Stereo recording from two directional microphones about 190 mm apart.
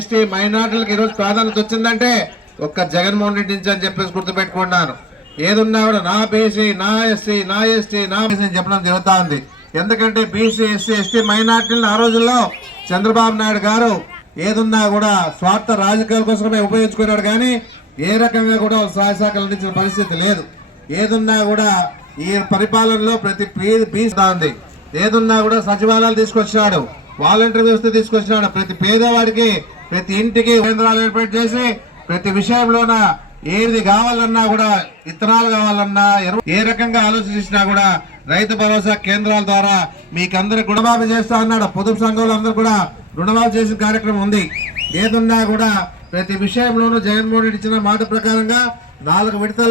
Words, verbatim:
మైనార్టీలకు ఈరోజు ప్రాధాన్యత వచ్చిందంటే ఒక్క జగన్మోహన్ రెడ్డి నుంచి అని చెప్పేసి గుర్తుపెట్టుకున్నాను. ఏదున్నా కూడా నా బీసీ, నా ఎస్సీ, నా ఎస్టీ, నా బీసీ చెప్పడం జరుగుతా ఉంది. ఎందుకంటే బీసీ, ఎస్సీ, ఎస్టీ మైనార్టీలను ఆ రోజుల్లో చంద్రబాబు నాయుడు గారు ఏదున్నా కూడా స్వార్థ రాజకీయాల కోసమే ఉపయోగించుకున్నాడు, కానీ ఏ రకంగా కూడా సహాయ శాఖలు అందించిన పరిస్థితి లేదు. ఏదున్నా కూడా ఈ పరిపాలనలో ప్రతి బీసీ ఉంది. ఏదున్నా కూడా సచివాలయాలు తీసుకొచ్చినాడు, వాలంటీర్ వ్యవస్థ తీసుకొచ్చినాడు. ప్రతి పేదవాడికి ప్రతి ఇంటికి కేంద్రాలు ఏర్పాటు చేసి ప్రతి విషయంలోన ఏది కావాలన్నా కూడా విత్తనాలు కావాలన్నా ఏ రకంగా ఆలోచించినా కూడా రైతు భరోసా కేంద్రాల ద్వారా మీకందరికి రుణమాఫీ చేస్తా అన్నాడు. పొదుపు సంఘంలో అందరూ కూడా రుణమాఫీ చేసిన కార్యక్రమం ఉంది. ఏదున్నా కూడా ప్రతి విషయంలోనూ జగన్మోహన్ రెడ్డి ఇచ్చిన మాట ప్రకారంగా నాలుగు విడతలు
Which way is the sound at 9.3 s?
15° right (ahead or behind).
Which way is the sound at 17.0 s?
35° left (ahead or behind).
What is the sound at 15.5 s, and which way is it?
Speech, 25° left (ahead or behind).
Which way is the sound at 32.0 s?
30° right (ahead or behind).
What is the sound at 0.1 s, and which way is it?
Speech, 10° right (ahead or behind).